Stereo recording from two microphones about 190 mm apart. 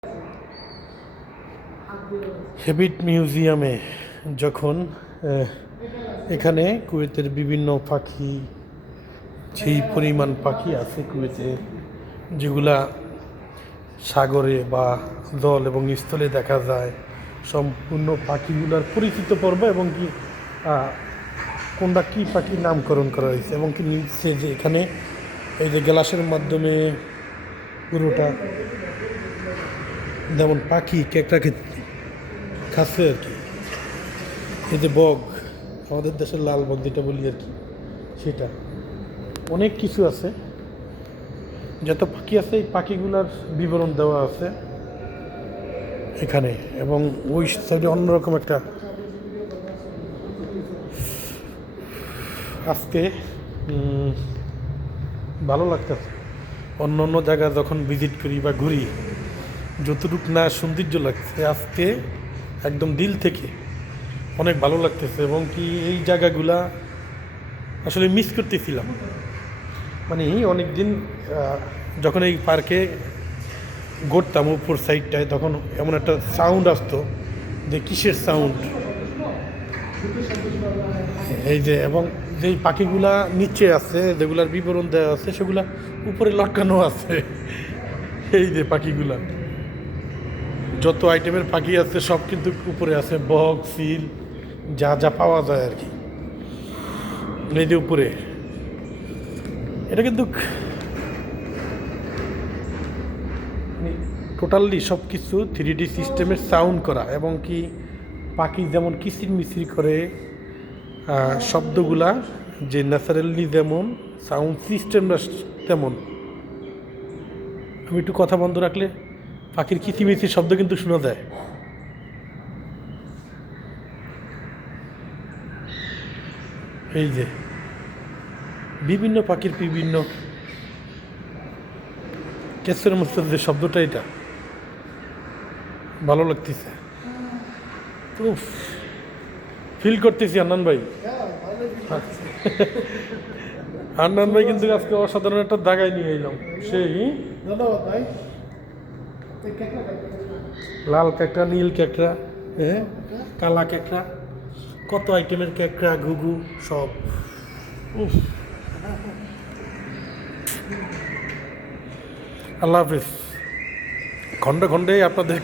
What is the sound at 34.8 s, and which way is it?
A man's voice, 40° left (ahead or behind).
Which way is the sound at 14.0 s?
10° left (ahead or behind).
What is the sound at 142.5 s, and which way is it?
A man's voice, 10° left (ahead or behind).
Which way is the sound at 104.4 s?
5° left (ahead or behind).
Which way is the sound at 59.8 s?
15° left (ahead or behind).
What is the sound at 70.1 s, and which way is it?
A man's voice, 10° left (ahead or behind).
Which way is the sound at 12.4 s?
10° left (ahead or behind).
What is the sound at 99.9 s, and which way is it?
A man's voice, 5° left (ahead or behind).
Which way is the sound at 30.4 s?
50° left (ahead or behind).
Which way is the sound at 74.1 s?
15° left (ahead or behind).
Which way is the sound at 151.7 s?
35° left (ahead or behind).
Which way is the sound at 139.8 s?
5° left (ahead or behind).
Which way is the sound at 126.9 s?
Centre (ahead or behind).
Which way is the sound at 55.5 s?
10° left (ahead or behind).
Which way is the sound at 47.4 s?
15° left (ahead or behind).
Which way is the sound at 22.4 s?
15° left (ahead or behind).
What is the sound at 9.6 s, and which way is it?
A man's voice, 15° left (ahead or behind).